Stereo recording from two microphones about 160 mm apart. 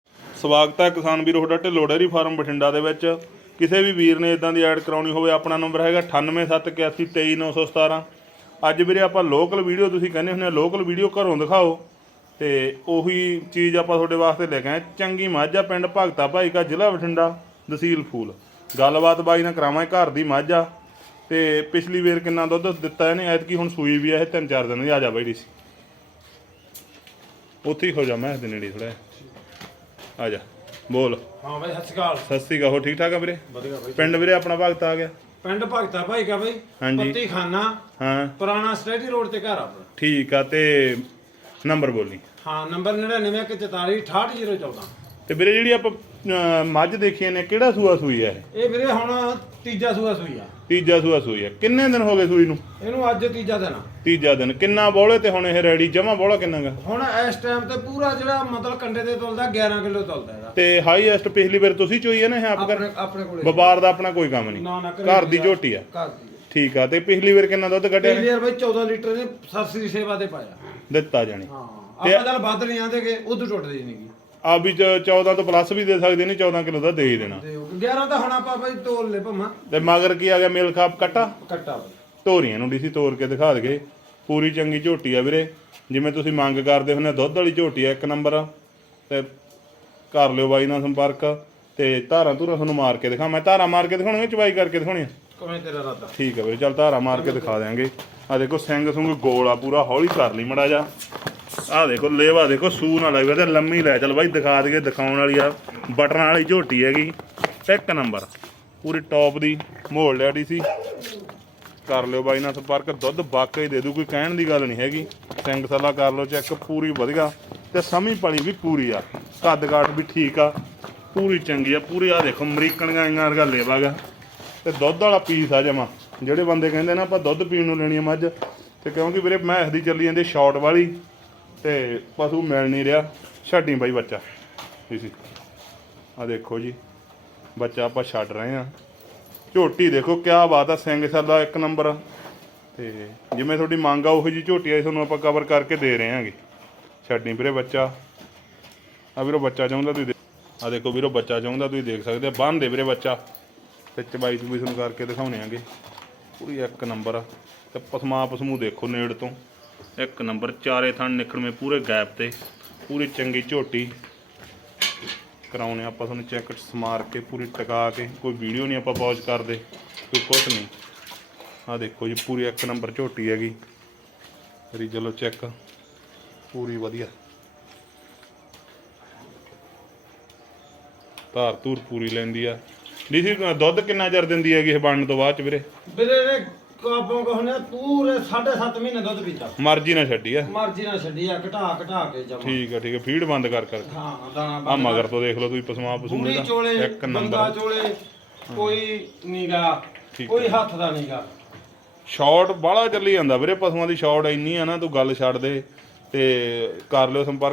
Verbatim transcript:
ਸਵਾਗਤ ਹੈ ਕਿਸਾਨ ਵੀਰੋ ਤੁਹਾਡਾ ਢਿੱਲੋਂ ਡੇਅਰੀ ਫਾਰਮ ਬਠਿੰਡਾ ਦੇ ਵਿੱਚ। ਕਿਸੇ ਵੀ ਵੀਰ ਨੇ ਇਦਾਂ ਦੀ ਐਡ ਕਰਾਉਣੀ ਹੋਵੇ ਆਪਣਾ ਨੰਬਰ ਹੈਗਾ ਅਠਾਨਵੇਂ ਸੱਤ ਇਕਿਆਸੀ ਤੇਈ ਨੌ ਸੌ ਸਤਾਰਾਂ। ਅੱਜ ਵੀਰੇ ਆਪਾਂ ਲੋਕਲ ਵੀਡੀਓ ਤੁਸੀਂ ਕਹਿੰਦੇ ਹੁੰਦੇ ਆ ਲੋਕਲ ਵੀਡੀਓ ਘਰੋਂ ਦਿਖਾਓ, ਤੇ ਉਹੀ ਚੀਜ਼ ਆਪਾਂ ਤੁਹਾਡੇ ਵਾਸਤੇ ਲੈ ਕੇ ਆਏ। ਚੰਗੀ ਮੱਝ ਆ, ਪਿੰਡ ਭਗਤਾ ਭਾਈ ਕਾ, ਜ਼ਿਲ੍ਹਾ ਬਠਿੰਡਾ, ਤਹਿਸੀਲ ਫੂਲ। ਗੱਲਬਾਤ ਬਾਈ ਨਾਲ ਕਰਾਵਾਂ। ਘਰ ਦੀ ਮੱਝ ਆ ਤੇ ਪਿਛਲੀ ਵਾਰ ਕਿੰਨਾ ਦੁੱਧ ਦਿੱਤਾ ਇਹਨੇ, ਐਤਕੀ ਹੁਣ ਸੂਈ ਵੀ ਆ ਇਹ ਤਿੰਨ ਚਾਰ ਦਿਨ ਦੀ। ਆ ਜਾ ਬਾਈ ਡੀਸੀ ਉੱਥੇ ਹੀ ਹੋ ਜਾ, ਮੈਂ ਇਸ ਦੇ ਨੇੜੇ ਥੋੜ੍ਹਾ ਆ ਜਾ ਬੋਲ। ਹਾਂ ਬਾਈ ਸਤਿ ਸ਼੍ਰੀ ਅਕਾਲ। ਸਤਿ ਸ਼੍ਰੀ ਅਕਾਲ। ਹੋ ਠੀਕ ਠਾਕ ਆ ਵੀਰੇ? ਵਧੀਆ ਬਾਈ। ਪਿੰਡ ਵੀਰੇ ਆਪਣਾ ਭਗਤਾ ਆ ਗਿਆ? ਪਿੰਡ ਭਗਤਾ ਭਾਈ ਕਾ ਬਾਈ, ਪੱਤੀ ਖਾਨਾ, ਹਾਂ, ਪੁਰਾਣਾ ਸਟੇਡੀ ਰੋਡ ਤੇ ਘਰ ਆਪਣਾ। ਠੀਕ ਆ, ਤੇ ਨੰਬਰ ਬੋਲੀ। ਹਾਂ ਨੰਬਰ ਨੜਿਨਵੇਂ ਇੱਕ ਚੁਤਾਲੀ ਅਠਾਹਠ ਜ਼ੀਰੋ ਚੌਦਾਂ। ਤੇ ਵੀਰੇ ਜਿਹੜੀ ਆਪਾਂ ਮੱਝ ਦੇਖੀਆਂ ਨੇ ਕਿਹੜਾ ਸੂਆ ਸੂਈ ਹੈ ਇਹ? ਵੀਰੇ ਹੁਣ ਤੀਜਾ ਸੂਆ ਸੂਈ ਆ। ਤੀਜਾ ਸੂਆ ਸੂਈ ਆ। ਕਿੰਨੇ ਦਿਨ ਹੋ ਗਏ ਸੂਈ ਨੂੰ? ਇਹਨੂੰ ਅੱਜ ਤੀਜਾ ਦਿਨ ਆ। ਤੀਜਾ ਦਿਨ। ਕਿੰਨਾ ਬੋਲੇ ਤੇ ਹੁਣ ਇਹ ਰੈਡੀ ਜਮਾ ਬੋਲਾ ਕਿੰਨਾ ਗਾ ਹੁਣ ਇਸ ਟਾਈਮ ਤੇ? ਪੂਰਾ ਜਿਹੜਾ ਮਤਲਬ ਕੰਡੇ ਤੇ ਤੁਲਦਾ ਗਿਆਰਾਂ ਕਿਲੋ ਤੁਲਦਾ ਇਹਦਾ। ਤੇ ਹਾਈਐਸਟ ਪਿਛਲੀ ਵਾਰ ਤੁਸੀਂ ਚੋਈ ਹੈ ਨਾ ਇਹ ਆਪ ਕਰ? ਆਪਣੇ ਕੋਲੇ ਵਪਾਰ ਦਾ ਆਪਣਾ ਕੋਈ ਕੰਮ ਨਹੀਂ, ਘਰ ਦੀ ਝੋਟੀ ਆ। ਘਰ ਦੀ। ਠੀਕ ਆ। ਤੇ ਪਿਛਲੀ ਵਾਰ ਕਿੰਨਾ ਦੁੱਧ ਕੱਢਿਆ? ਪਿਛਲੀ ਵਾਰ ਬਾਈ ਚੌਦਾਂ ਲੀਟਰ ਨੇ ਸਰਸਰੀ ਸੇਵਾ ਤੇ ਪਾਇਆ ਦਿੱਤਾ ਜਾਣੀ। ਹਾਂ ਆਪਾਂ ਚੱਲ ਵੱਧ ਨਹੀਂ ਆਂਦੇ ਕਿ ਉਦੋਂ ਟੁੱਟਦੀ ਨਹੀਂ ਆ ਵੀ ਚੌਦਾਂ ਤੋਂ ਪਲੱਸ ਵੀ ਦੇ ਸਕਦੇ ਨਹੀਂ, ਚੌਦਾਂ ਕਿਲੋ ਦਾ ਦੇ ਹੀ ਦੇਣਾ। ਗਿਆਰਾਂ ਤਾਂ ਹੁਣ ਆਪਾਂ ਬਾਈ ਤੋਲ ਲੈ ਭਮਾ। ਤੇ ਮਗਰ ਕੀ ਆ ਗਿਆ? ਮੇਲ ਖਾਪ ਕੱਟਾ ਕੱਟਾ ਧੋਰੀਆਂ ਨੂੰ ਡੀਸੀ ਤੋੜ ਕੇ ਦਿਖਾ ਦਗੇ। ਪੂਰੀ ਚੰਗੀ ਝੋਟੀ ਆ ਵੀਰੇ, ਜਿਵੇਂ ਤੁਸੀਂ ਮੰਗ ਕਰਦੇ ਹੁੰਦੇ ਦੁੱਧ ਵਾਲੀ ਝੋਟੀ ਆ ਇੱਕ ਨੰਬਰ। ਤੇ ਕਰ ਲਿਓ ਬਾਈ ਨਾਲ ਸੰਪਰਕ। ਤੇ ਧਾਰਾਂ ਧੂਰਾਂ ਤੁਹਾਨੂੰ ਮਾਰ ਕੇ ਦਿਖਾ। ਮੈਂ ਧਾਰਾਂ ਮਾਰ ਕੇ ਦਿਖਾਉਣੀ, ਚਵਾਈ ਕਰਕੇ ਦਿਖਾਉਣੀ ਆ? ਤੇਰਾ ਰਾਦਾ ਠੀਕ ਆ ਵੀਰੇ, ਚੱਲ ਧਾਰਾਂ ਮਾਰ ਕੇ ਦਿਖਾ ਦਿਆਂਗੇ। ਆ ਦੇਖੋ ਸਿੰਘ ਸੁੰਗ ਗੋਲ ਆ ਪੂਰਾ। ਹੌਲੀ ਕਰ ਲਈ ਮੜਾ ਜਾ। ਆਹ ਦੇਖੋ ਲੇਵਾ ਦੇਖੋ, ਸੂ ਨਾਲ ਲੱਗ ਤੇ ਲੰਮੀ ਲੈ ਚੱਲ ਬਾਈ ਦਿਖਾ ਦਈਏ। ਦਿਖਾਉਣ ਵਾਲੀ ਆ ਬਟਨਾਂ ਵਾਲੀ ਝੋਟੀ ਹੈਗੀ ਇੱਕ ਨੰਬਰ, ਪੂਰੀ ਟੌਪ ਦੀ। ਮੋੜ ਲਿਆ ਡੀ ਸੀ। ਕਰ ਲਿਓ ਬਾਈ ਨਾਲ ਸੰਪਰਕ। ਦੁੱਧ ਵਾਕਈ ਦੇ ਦੂ, ਕੋਈ ਕਹਿਣ ਦੀ ਗੱਲ ਨਹੀਂ ਹੈਗੀ। ਸਿੰਘ ਸਲਾ ਕਰ ਲਓ ਚੈੱਕ, ਪੂਰੀ ਵਧੀਆ। ਤੇ ਸਮੀ ਪਲੀ ਵੀ ਪੂਰੀ ਆ, ਕੱਦ ਕਾਠ ਵੀ ਠੀਕ ਆ, ਪੂਰੀ ਚੰਗੀ ਆ ਪੂਰੀ। ਆ ਦੇਖੋ ਅਮਰੀਕਨ ਗਾਈਆਂ ਵਰਗਾ ਲੇਵਾ ਗਾ ਤੇ ਦੁੱਧ ਵਾਲਾ ਪੀਸ ਆ ਜਮਾ। ਜਿਹੜੇ ਬੰਦੇ ਕਹਿੰਦੇ ਨਾ ਆਪਾਂ ਦੁੱਧ ਪੀਣ ਨੂੰ ਲੈਣੀ ਆ ਮੱਝ, ਤੇ ਕਿਉਂਕਿ ਵੀਰੇ ਮੈਂ ਦੀ ਚੱਲੀ ਜਾਂਦੀ ਸ਼ਾਰਟ ਵਾਲੀ ਤੇ ਪਸ਼ੂ ਮਿਲ ਨਹੀਂ ਰਿਹਾ। ਛੱਡੀ ਬਾਈ ਬੱਚਾ ਸੀ। ਆ ਦੇਖੋ ਜੀ ਬੱਚਾ ਆਪਾਂ ਛੱਡ ਰਹੇ ਹਾਂ। ਝੋਟੀ ਦੇਖੋ ਕਿਆ ਬਾਤ ਆ, ਸਿੰਘ ਸਾਡਾ ਇੱਕ ਨੰਬਰ। ਤੇ ਜਿਵੇਂ ਤੁਹਾਡੀ ਮੰਗ ਆ ਉਹੋ ਜਿਹੀ ਝੋਟੀ ਆ ਤੁਹਾਨੂੰ ਆਪਾਂ ਕਵਰ ਕਰਕੇ ਦੇ ਰਹੇ ਹਾਂਗੇ। ਛੱਡੀ ਵੀਰੇ ਬੱਚਾ। ਆ ਵੀਰੋ ਬੱਚਾ ਚਾਹੁੰਦਾ ਤੁਸੀਂ, ਆ ਦੇਖੋ ਵੀਰੋ ਬੱਚਾ ਚਾਹੁੰਦਾ ਤੁਸੀਂ ਦੇਖ ਸਕਦੇ ਆ। ਬੰਨ੍ਹ ਦੇ ਵੀਰੇ ਬੱਚਾ ਤੇ ਚਬਾਈ ਚੁਬਾਈ ਤੁਹਾਨੂੰ ਕਰਕੇ ਦਿਖਾਉਣੇ ਆਂਗੇ। ਪੂਰੀ ਇੱਕ ਨੰਬਰ ਆ। ਤੇ ਪਸਮਾ ਪਸਮੂ ਦੇਖੋ ਨੇੜ ਤੋਂ ਇੱਕ ਨੰਬਰ। ਚਾਰੇ ਥਣ ਨਿਕਲਵੇਂ ਪੂਰੇ ਗੈਪ ਤੇ, ਪੂਰੀ ਚੰਗੀ ਝੋਟੀ। ਕਰਾਉਣੇ ਆਪਾਂ ਤੁਹਾਨੂੰ ਚੈੱਕ ਸਮਾਰ ਕੇ ਪੂਰੀ ਟਿਕਾ ਕੇ। ਕੋਈ ਵੀਡੀਓ ਨਹੀਂ ਆਪਾਂ ਪੌਜ ਕਰਦੇ, ਕੋਈ ਕੁਛ ਨਹੀਂ। ਆਹ ਦੇਖੋ ਜੀ ਪੂਰੀ ਇੱਕ ਨੰਬਰ ਝੋਟੀ ਹੈਗੀ। ਕਰੀ ਚਲੋ ਚੈੱਕ, ਪੂਰੀ ਵਧੀਆ। ਧਾਰ ਧੂਰ ਪੂਰੀ ਲੈਂਦੀ ਆ। ਡੀਸੀ ਦੁੱਧ ਕਿੰਨਾ ਚਿਰ ਦਿੰਦੀ ਹੈਗੀ ਇਹ ਬਣਨ ਤੋਂ ਬਾਅਦ ਚ ਵੀਰੇ? ਵੀਰੇ ਕਾਪੋਂ कहने पूरे साढ़े सात महीने दुध पीता। मर्जी ना छड्डी है, मर्जी ना छड्डी है, घटा घटा के जमा। ठीक है ठीक है, फीड बंद कर कर। हां दाना आ मगर तो देख लो तुम पसमा पसमा दा एक नंबर चोले कोई नीगा, कोई हाथ दा नीगा। शॉट बाला चली जांदा वीरे पसमा दी। शॉट इन्नी है ना तू गल छड्ड दे। ते कर लियो संपर्क।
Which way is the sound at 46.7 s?
20° left (ahead or behind).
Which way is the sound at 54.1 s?
15° left (ahead or behind).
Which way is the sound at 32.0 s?
15° left (ahead or behind).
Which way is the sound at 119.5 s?
25° left (ahead or behind).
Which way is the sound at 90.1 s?
15° left (ahead or behind).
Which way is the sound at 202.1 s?
10° left (ahead or behind).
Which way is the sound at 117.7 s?
25° left (ahead or behind).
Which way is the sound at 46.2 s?
10° left (ahead or behind).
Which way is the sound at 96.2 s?
15° left (ahead or behind).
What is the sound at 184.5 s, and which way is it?
A man's voice, 10° left (ahead or behind).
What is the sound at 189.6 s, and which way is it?
A man's voice, 10° left (ahead or behind).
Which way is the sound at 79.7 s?
15° left (ahead or behind).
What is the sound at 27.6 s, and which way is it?
Speech, 15° left (ahead or behind).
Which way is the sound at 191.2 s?
Centre (ahead or behind).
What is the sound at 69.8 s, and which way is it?
A man's voice, 10° left (ahead or behind).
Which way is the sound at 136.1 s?
10° left (ahead or behind).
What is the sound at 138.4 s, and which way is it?
Speech, 10° left (ahead or behind).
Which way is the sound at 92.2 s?
25° left (ahead or behind).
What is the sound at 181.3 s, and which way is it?
Speech, 5° left (ahead or behind).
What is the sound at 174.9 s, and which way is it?
Speech, 5° left (ahead or behind).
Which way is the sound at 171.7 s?
15° left (ahead or behind).